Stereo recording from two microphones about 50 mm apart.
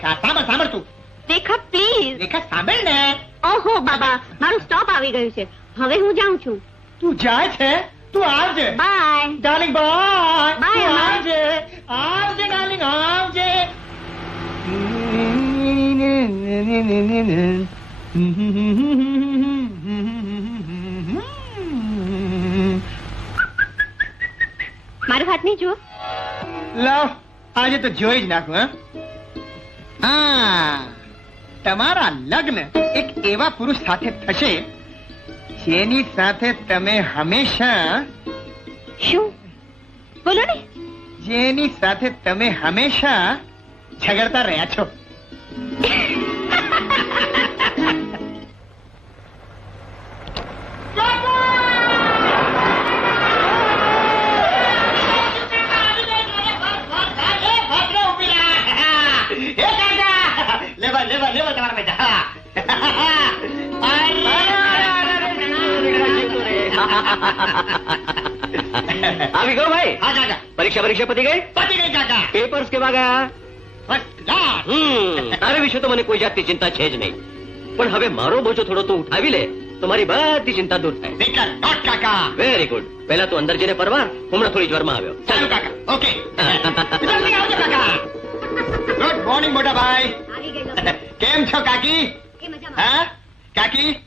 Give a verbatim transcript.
સાંભળ સાંભળ તું રેખા પ્લીઝ. રેખા સાંભળ ને. ઓહો બાબા મારું સ્ટોપ આવી ગયું છે, હવે હું જાઉં છું. તું જાય છે? તું આવજે. By darling. Bye bye. આવજે આવજે ડાર્લિંગ આવજે. મારો હાથ નહીં જો. લાવ આજે તો જોઈ જ નાખું. હા તમારા લગ્ન એક એવા પુરુષ સાથે થશે જેની સાથે તમે હંમેશા. શું બોલો ને? જેની સાથે તમે હંમેશા ઝઘડતા રહ્યા છો. લેવા લેવા લેવા તમારા બેટા. આવી ગયો ભાઈ. હા કાકા. પરીક્ષા પરીક્ષા પતી ગઈ? પતી ગઈ કાકા. પેપર્સ કેવા ગયા? First class. હમ તારા વિશે તો મને કોઈ જાતની ચિંતા છે જ નહીં, પણ હવે મારો બોજો થોડો તું ઉઠાવી લે તો મારી બધી ચિંતા દૂર થાય. બેટા નોટ કાકા. Very good. પહેલા તું અંદર જઈને પરવાર, હમણાં થોડી જ્વરમાં આવ્યો. ચાલો કાકા. ઓકે. જલ્દી આવજો કાકા. ગુડ મોર્નિંગ મોટા ભાઈ. કેમ છો કાકી? હા કાકી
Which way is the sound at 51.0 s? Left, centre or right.
Centre.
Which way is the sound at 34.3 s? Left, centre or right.
Centre.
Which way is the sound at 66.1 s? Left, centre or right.
Centre.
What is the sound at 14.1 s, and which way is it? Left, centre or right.
Vehicle, centre.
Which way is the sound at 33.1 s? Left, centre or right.
Left.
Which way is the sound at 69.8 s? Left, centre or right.
Centre.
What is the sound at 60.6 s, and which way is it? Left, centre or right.
Snicker, centre.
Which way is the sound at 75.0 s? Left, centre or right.
Centre.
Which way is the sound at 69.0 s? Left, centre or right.
Centre.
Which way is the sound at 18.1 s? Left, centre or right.
Centre.